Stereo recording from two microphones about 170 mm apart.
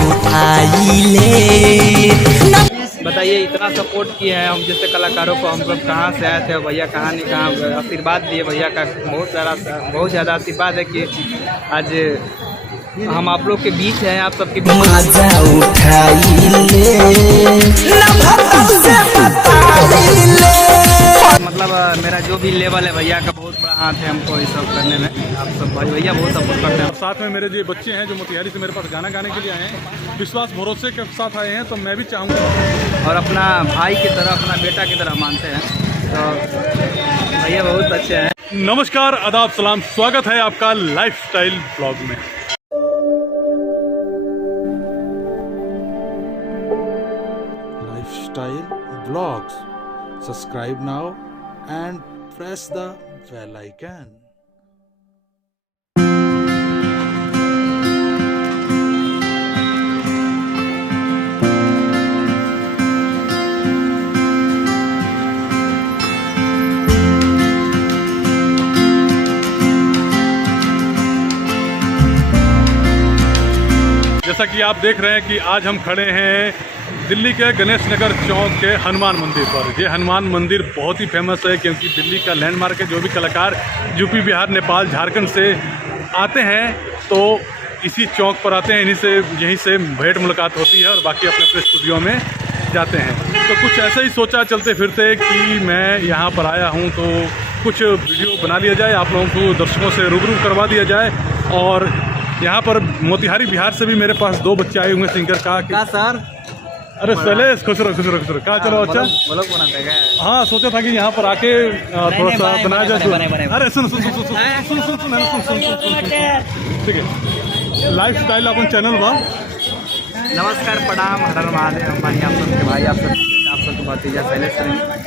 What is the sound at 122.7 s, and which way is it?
Speech, 15° right (ahead or behind).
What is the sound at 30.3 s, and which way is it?
Speech, 30° left (ahead or behind).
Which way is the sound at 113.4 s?
15° left (ahead or behind).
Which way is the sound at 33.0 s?
10° right (ahead or behind).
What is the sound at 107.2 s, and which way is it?
Speech, 10° left (ahead or behind).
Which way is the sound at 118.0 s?
25° left (ahead or behind).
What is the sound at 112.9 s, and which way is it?
A man's voice, 30° right (ahead or behind).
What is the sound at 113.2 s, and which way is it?
A man's voice, 50° right (ahead or behind).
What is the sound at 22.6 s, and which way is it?
Speech, 5° right (ahead or behind).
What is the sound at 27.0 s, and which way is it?
Speech, 15° left (ahead or behind).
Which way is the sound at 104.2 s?
15° left (ahead or behind).